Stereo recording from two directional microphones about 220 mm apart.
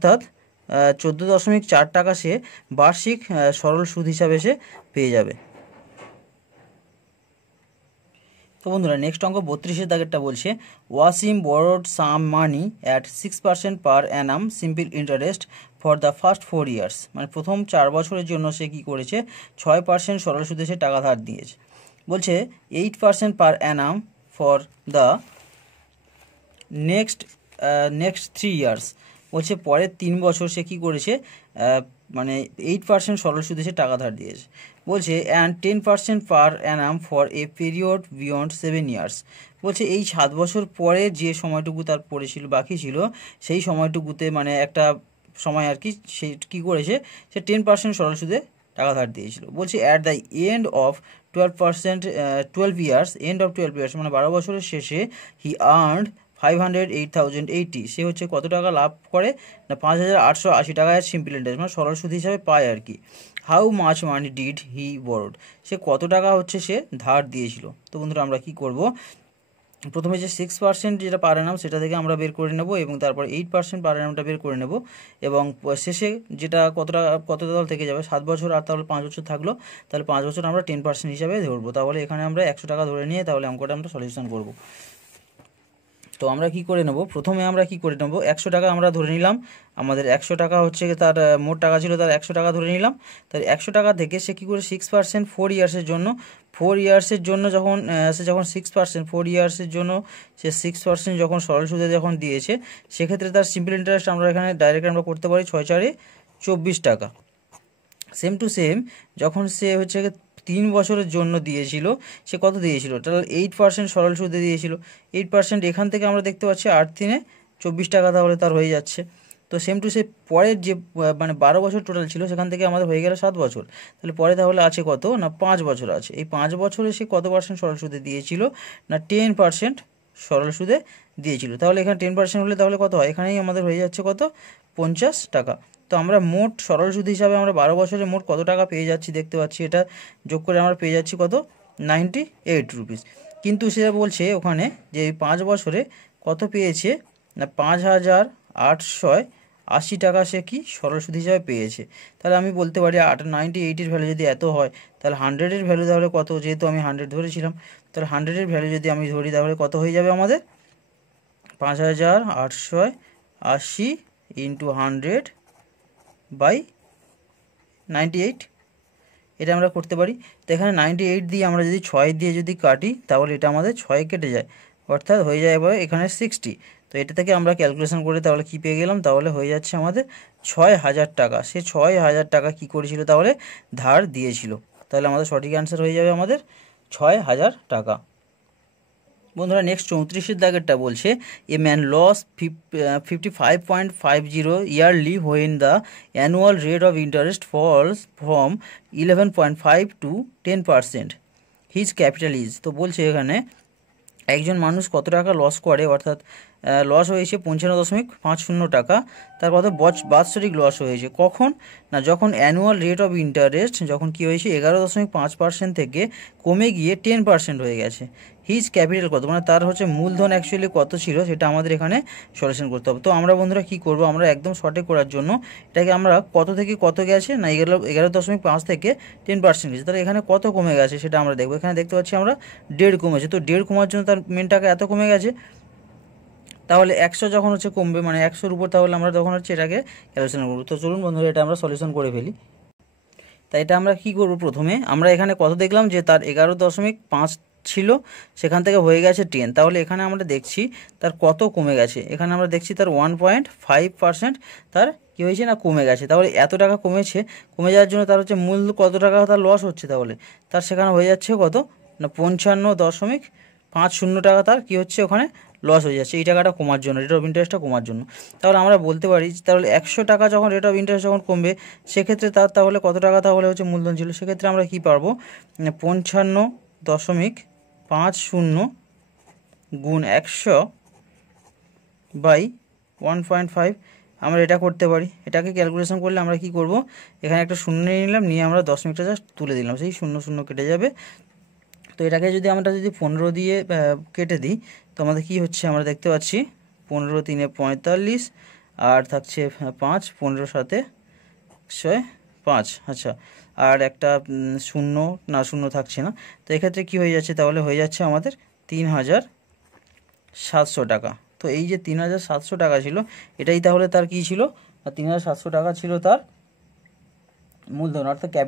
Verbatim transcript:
অর্থাৎ চোদ্দো দশমিক চার টাকা সে বার্ষিক সরল সুদ হিসাবে সে পেয়ে যাবে। তো বন্ধুরা নেক্সট অঙ্ক বত্রিশের দাগেরটা বলছে Wasim borrowed some money at six percent per Anam simple interest for the first four years, মানে প্রথম চার বছরের জন্য সে কী করেছে ছয় পার্সেন্ট সরল সুদে সে টাকা ধার দিয়েছে। বলছে eight percent per Anam for the next next three years, বলছে পরের তিন বছর সে কী করেছে মানে এইট পার্সেন্ট সরল সুদে সে টাকা ধার দিয়েছে। বলছে and ten percent per Anam for a period beyond seven years, বলছে এই সাত বছর পরে যে সময়টুকু তার পড়েছিল বাকি ছিল সেই সময়টুকুতে মানে একটা সময় আর কি সে কী করেছে সে টেন পার্সেন্ট সরল সুদে টাকা ধার দিয়েছিল। বলছে at the end of twelve percent twelve years end of twelve years মানে বারো বছরের শেষে হি earned five hundred eight thousand eighty, সে হচ্ছে কত টাকা লাভ করে না পাঁচ হাজার আটশো আশি টাকায় সিম্পল ইন্টারেস্ট মানে সরল সুদ হিসাবে পায় আর কি। How much money did he borrowed, সে কত টাকা হচ্ছে সে ধার দিয়েছিল। তো বন্ধুরা আমরা কি করব, প্রথমে যে সিক্স পার্সেন্ট যেটা পার অ্যানাম সেটা থেকে আমরা বের করে নেব এবং তারপর এইট পার্সেন্ট পার অ্যানামটা বের করে নেব এবং শেষে যেটা কত টাকা কত টাকা থেকে যাবে সাত বছর আর তাহলে পাঁচ বছর থাকলো, তাহলে পাঁচ বছর আমরা টেন পার্সেন্ট হিসাবে ধরবো। তাহলে এখানে আমরা একশো টাকা ধরে নিয়ে তাহলে অঙ্কটা আমরা সলিউশন করব। তো আমরা কি করে নেব, প্রথমে আমরা কি করে নেব একশো টাকা আমরা ধরে নিলাম, আমাদের একশো টাকা হচ্ছে তার মোট টাকা ছিল তার একশো টাকা ধরে নিলাম। তার একশো টাকা থেকে সে কী করে সিক্স পার্সেন্ট ফোর ইয়ার্সের জন্য ফোর ইয়ার্সের জন্য যখন সে যখন সিক্স পার্সেন্ট ফোর ইয়ার্সের জন্য সে সিক্স পার্সেন্ট যখন সরল সুদে যখন দিয়েছে সেক্ষেত্রে তার সিম্পল ইন্টারেস্ট আমরা এখানে ডাইরেক্ট আমরা করতে পারি ছয় চারে চব্বিশ টাকা। সেম টু সেম যখন সে হচ্ছে তিন বছরের জন্য দিয়েছিল সে কত দিয়েছিল তাহলে এইট পার্সেন্ট সরল সুদে দিয়েছিল, এইট পার্সেন্ট এখান থেকে আমরা দেখতে পাচ্ছি আট তিনে চব্বিশ টাকা তাহলে তার হয়ে যাচ্ছে। তো সেম টু সে পরের যে মানে বারো বছর টোটাল ছিল সেখান থেকে আমাদের হয়ে গেল সাত বছর, তাহলে পরে তাহলে আছে কত না পাঁচ বছর আছে। এই পাঁচ বছরে সে কত পার্সেন্ট সরল সুদে দিয়েছিল না টেন পার্সেন্ট সরল সুদে দিয়েছিল। তাহলে এখানে টেন পার্সেন্ট হলে তাহলে কত হয় এখানেই আমাদের হয়ে যাচ্ছে কত পঞ্চাশ টাকা। তো আমরা মোট সরল সুদ হিসাবে আমরা বারো বছরে মোট কত টাকা পেয়ে যাচ্ছি দেখতে পাচ্ছি, এটা যোগ করে আমরা পেয়ে যাচ্ছি কত নাইনটি এইট রুপিস। কিন্তু সে বলছে ওখানে যে এই পাঁচ বছরে কত পেয়েছে না পাঁচ হাজার আটশো আশি টাকা সে কি সরল সুদ হিসাবে পেয়েছে। তাহলে আমি বলতে পারি আট নাইনটি এইটের ভ্যালু যদি এত হয় তাহলে হান্ড্রেডের ভ্যালু তাহলে কত, যেহেতু আমি হান্ড্রেড ধরেছিলাম তাহলে হান্ড্রেডের ভ্যালু যদি আমি ধরি তাহলে কত হয়ে যাবে আমাদের पाँच हज़ार आठ सौ अस्सी into hundred by ninety eight এটা আমরা করতে পারি। তো এখানে নাইনটি এইট দিয়ে আমরা যদি ছয় দিয়ে যদি কাটি তাহলে এটা আমাদের ছয় কেটে যায়, অর্থাৎ হয়ে যায় এবার এখানে সিক্সটি। তো এটা থেকে আমরা ক্যালকুলেশন করে তাহলে কি পেয়ে গেলাম, তাহলে হয়ে যাচ্ছে আমাদের ছয় হাজার টাকা। সে ছয় হাজার টাকা কি করেছিল, তাহলে ধার দিয়েছিল। তাহলে আমাদের সঠিক অ্যান্সার হয়ে যাবে আমাদের ছয় হাজার টাকা। বন্ধুরা নেক্সট চৌত্রিশের দাগেরটা বলছে a man loss fifty five point five zero yearly when the annual rate of interest false from eleven point five two ten percent his capital is. তো বলছে এখানে একজন মানুষ কত টাকা লস করে, অর্থাৎ লস হয়েছে পঞ্চান্ন দশমিক পাঁচ শূন্য টাকা, তার কত বাৎসরিক লস হয়েছে কখন না, যখন অ্যানুয়াল রেট অফ ইন্টারেস্ট যখন কি হয়েছে এগারো দশমিক পাঁচ পার্সেন্ট থেকে কমে গিয়ে টেন পার্সেন্ট হয়ে গেছে। হিজ ক্যাপিটাল কত, মানে তার হচ্ছে মূলধন অ্যাকচুয়ালি কত ছিল সেটা আমাদের এখানে সলিউশন করতে হবে। তো আমরা বন্ধুরা কি করব, আমরা একদম সঠিক করার জন্য এটাকে আমরা কত থেকে কত গেছে না এগারো এগারো দশমিক পাঁচ থেকে টেন পার্সেন্ট গেছে, তাহলে এখানে কত কমে গেছে সেটা আমরা দেখবো। এখানে দেখতে পাচ্ছি আমরা দেড় কমেছে, তো দেড় কমার জন্য তার মেন টাকা এত কমে গেছে, তাহলে একশো যখন হচ্ছে কমবে মানে একশোর উপর, তাহলে আমরা তখন হচ্ছে এটাকে ক্যালকুলেশন করবো। তো চলুন বন্ধুরা এটা আমরা সলিউশন করে ফেলি। তাই এটা আমরা কি করব, প্রথমে আমরা এখানে কত দেখলাম যে তার এগারো দশমিক পাঁচ ছিল, সেখান থেকে হয়ে গেছে টেন, তাহলে এখানে আমরা দেখছি তার কত কমে গেছে, এখানে আমরা দেখছি তার ওয়ান পয়েন্ট ফাইভ পার্সেন্ট তার কী হয়েছে না কমে গেছে। তাহলে এত টাকা কমেছে, কমে যাওয়ার জন্য তার হচ্ছে মূল কত টাকা তার লস হচ্ছে, তাহলে তার সেখানে হয়ে যাচ্ছে কত না পঞ্চান্ন দশমিক পাঁচ শূন্য টাকা তার কী হচ্ছে ওখানে লস হয়ে যাচ্ছে এই টাকাটা কমার জন্য, রেট অফ ইন্টারেস্টটা কমার জন্য। তাহলে আমরা বলতে পারি তাহলে একশো টাকা যখন রেট অফ ইন্টারেস্ট যখন কমবে সেক্ষেত্রে তার তাহলে কত টাকা তাহলে হচ্ছে মূলধন ছিল, সেক্ষেত্রে আমরা কি পারবো পঞ্চান্ন দশমিক পাঁচ শূন্য গুণ একশো বাই ওয়ান পয়েন্ট ফাইভ আমরা এটা করতে পারি। এটাকে ক্যালকুলেশন করলে আমরা কি করব, এখানে একটা শূন্য নিয়ে নিলাম, নিয়ে আমরা দশমিকটা জাস্ট তুলে দিলাম, সেই শূন্য শূন্য কেটে যাবে। তো এটাকে যদি আমরা যদি পনেরো দিয়ে কেটে দিই তো আমাদের কী হচ্ছে, আমরা দেখতে পাচ্ছি পনেরো তিনে পঁয়তাল্লিশ আর থাকছে পাঁচ, পনেরো সাথে ছয় পাঁচ, আচ্ছা আর একটা শূন্য না শূন্য থাকছে না, তো এক্ষেত্রে কী হয়ে যাচ্ছে, তাহলে হয়ে যাচ্ছে আমাদের তিন হাজার সাতশো টাকা। তো এই যে তিন হাজার সাতশো টাকা ছিল এটাই তাহলে তার কী ছিল, তিন হাজার সাতশো টাকা ছিল তার মূলধন অর্থাৎ ক্যাপিটাল।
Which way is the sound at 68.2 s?
35° right (ahead or behind).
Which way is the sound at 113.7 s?
40° right (ahead or behind).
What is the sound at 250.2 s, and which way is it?
Speech, 45° right (ahead or behind).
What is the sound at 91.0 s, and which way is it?
Speech, 40° right (ahead or behind).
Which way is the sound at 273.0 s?
45° right (ahead or behind).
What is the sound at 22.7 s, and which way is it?
Speech, 35° right (ahead or behind).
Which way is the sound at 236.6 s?
45° right (ahead or behind).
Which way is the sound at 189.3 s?
35° right (ahead or behind).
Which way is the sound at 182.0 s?
40° right (ahead or behind).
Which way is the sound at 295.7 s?
45° right (ahead or behind).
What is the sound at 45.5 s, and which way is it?
Speech, 35° right (ahead or behind).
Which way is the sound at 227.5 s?
45° right (ahead or behind).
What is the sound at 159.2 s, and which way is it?
Speech, 40° right (ahead or behind).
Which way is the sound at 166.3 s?
40° right (ahead or behind).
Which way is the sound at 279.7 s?
50° right (ahead or behind).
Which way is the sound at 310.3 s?
50° right (ahead or behind).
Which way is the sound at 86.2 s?
35° right (ahead or behind).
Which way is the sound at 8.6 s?
35° right (ahead or behind).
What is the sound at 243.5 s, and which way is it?
Speech, 40° right (ahead or behind).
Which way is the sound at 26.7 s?
35° right (ahead or behind).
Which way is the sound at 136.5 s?
40° right (ahead or behind).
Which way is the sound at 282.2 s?
45° right (ahead or behind).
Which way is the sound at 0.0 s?
45° right (ahead or behind).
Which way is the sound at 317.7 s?
15° right (ahead or behind).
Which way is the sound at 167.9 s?
40° right (ahead or behind).